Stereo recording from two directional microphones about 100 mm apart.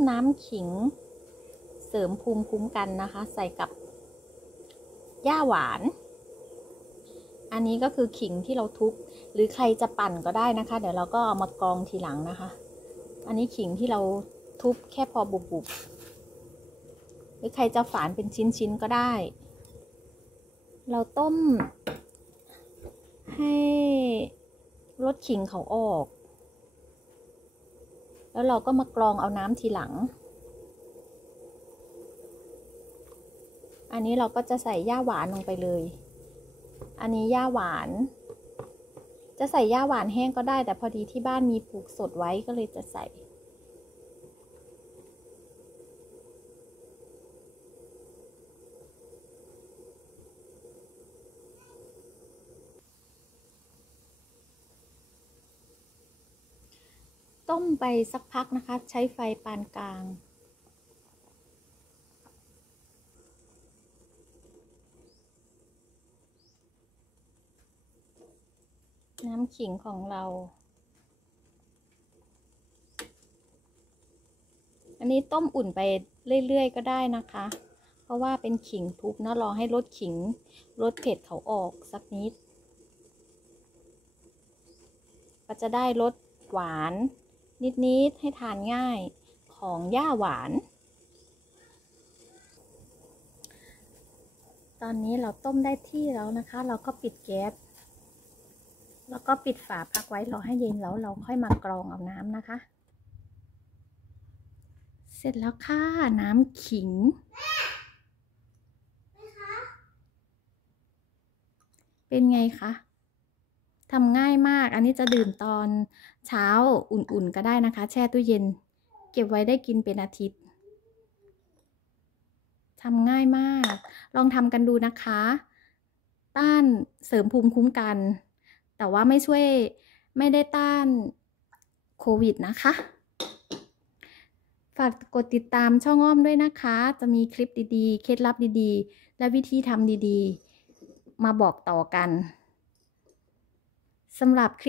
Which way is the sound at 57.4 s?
5° left (ahead or behind).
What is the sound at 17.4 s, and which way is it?
A woman's voice, centre (ahead or behind).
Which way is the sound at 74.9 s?
Centre (ahead or behind).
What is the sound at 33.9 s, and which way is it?
A woman's voice, centre (ahead or behind).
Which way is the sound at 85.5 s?
Centre (ahead or behind).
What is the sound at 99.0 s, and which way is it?
A woman's voice, 20° left (ahead or behind).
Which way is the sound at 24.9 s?
5° right (ahead or behind).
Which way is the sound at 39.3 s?
5° right (ahead or behind).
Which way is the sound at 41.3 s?
Centre (ahead or behind).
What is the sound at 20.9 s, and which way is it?
Speech, 30° right (ahead or behind).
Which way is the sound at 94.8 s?
15° left (ahead or behind).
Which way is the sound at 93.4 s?
10° left (ahead or behind).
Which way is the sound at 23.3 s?
20° right (ahead or behind).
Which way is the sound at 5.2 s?
5° right (ahead or behind).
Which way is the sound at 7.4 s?
Centre (ahead or behind).